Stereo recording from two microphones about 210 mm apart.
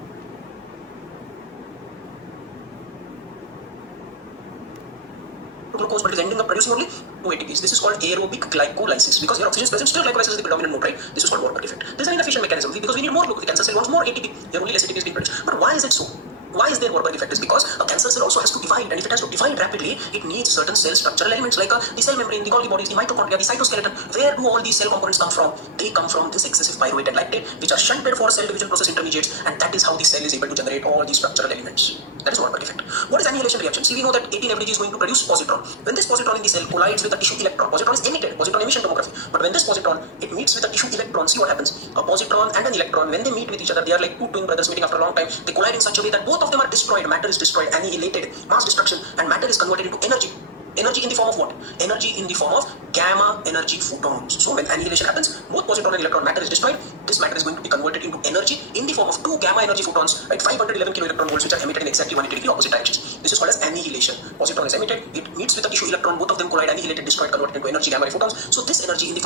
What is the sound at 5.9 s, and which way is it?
Speech, 65° right (ahead or behind).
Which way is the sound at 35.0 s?
65° right (ahead or behind).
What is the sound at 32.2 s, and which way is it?
Speech, 65° right (ahead or behind).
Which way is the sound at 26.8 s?
60° right (ahead or behind).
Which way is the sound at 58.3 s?
65° right (ahead or behind).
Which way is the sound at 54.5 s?
65° right (ahead or behind).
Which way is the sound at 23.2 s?
70° right (ahead or behind).